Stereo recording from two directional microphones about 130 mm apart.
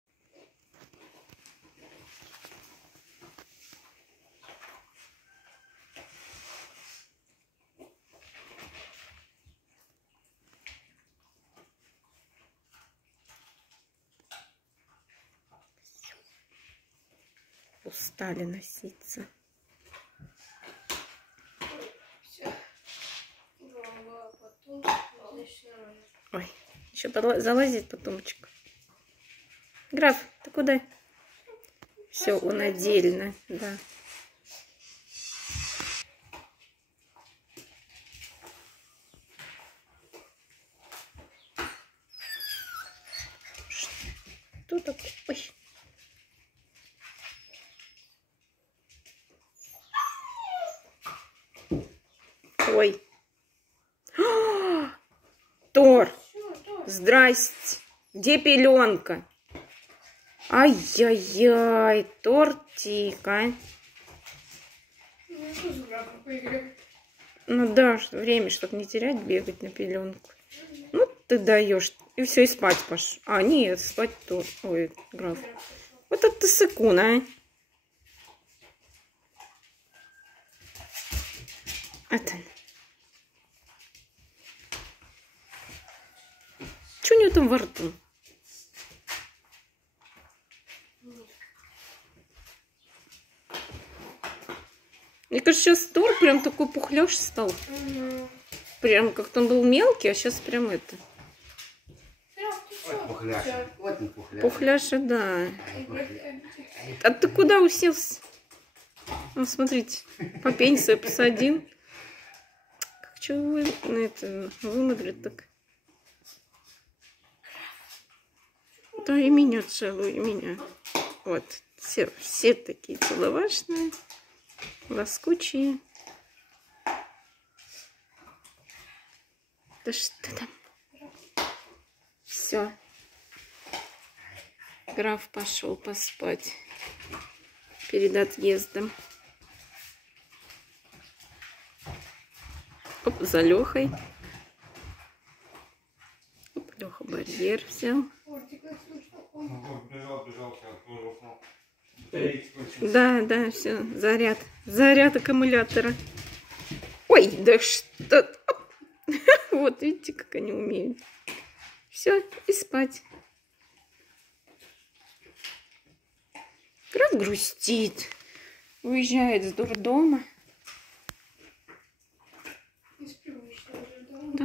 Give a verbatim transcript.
Устали носиться. Ой, еще залазит потомочек. Граф, ты куда? Все, он отдельно, да. Что такое? Ой. Ой. А-а-а! Тор, здрасте. Где пеленка? Ай-яй-яй, тортик, а? Ну да, время, чтобы не терять, бегать на пеленку. Ну ты даешь. И все, и спать пошел. А, нет, спать то. Ой, граф. Вот это ты сыкун, а? Это. Что у него там во рту? Мне кажется, сейчас Тор прям такой пухляш стал. Угу. Прям как-то он был мелкий, а сейчас прям это. Ой, пухляша. Вот он пухляша. Пухляша, да. А ты куда уселся? Ну, смотрите, по пенсию посадил. Как что вы на это вымудрит так? Да и меня целую, и меня. Вот, все, все такие целовашные, лоскучие. Да что там? Все. Граф пошел поспать перед отъездом. Оп, за Лехой. Оп, Леха барьер взял. Да, да, все, заряд. Заряд аккумулятора. Ой, да что... Вот, видите, как они умеют. Все, и спать. Граф грустит. Уезжает с дурдома.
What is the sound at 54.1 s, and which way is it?
Gasp, 15° right (ahead or behind).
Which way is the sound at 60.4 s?
15° right (ahead or behind).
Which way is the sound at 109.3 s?
Centre (ahead or behind).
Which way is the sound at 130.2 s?
5° right (ahead or behind).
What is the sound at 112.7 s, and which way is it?
Speech, 5° right (ahead or behind).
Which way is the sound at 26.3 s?
15° right (ahead or behind).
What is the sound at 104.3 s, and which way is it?
Speech, 5° left (ahead or behind).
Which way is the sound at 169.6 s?
10° left (ahead or behind).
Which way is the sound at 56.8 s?
15° right (ahead or behind).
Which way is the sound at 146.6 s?
5° right (ahead or behind).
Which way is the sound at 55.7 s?
15° right (ahead or behind).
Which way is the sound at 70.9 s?
15° right (ahead or behind).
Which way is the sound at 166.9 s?
Centre (ahead or behind).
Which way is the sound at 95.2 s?
10° right (ahead or behind).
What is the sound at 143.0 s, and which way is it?
Speech, 5° right (ahead or behind).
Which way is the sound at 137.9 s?
10° right (ahead or behind).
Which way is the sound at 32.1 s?
20° right (ahead or behind).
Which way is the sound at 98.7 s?
Centre (ahead or behind).